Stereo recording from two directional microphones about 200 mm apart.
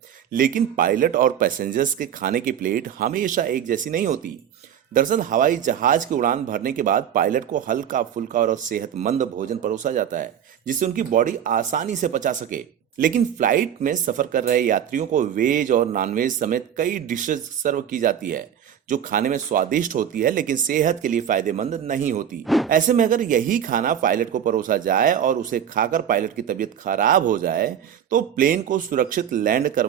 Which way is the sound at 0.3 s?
45° right (ahead or behind).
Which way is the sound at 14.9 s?
40° right (ahead or behind).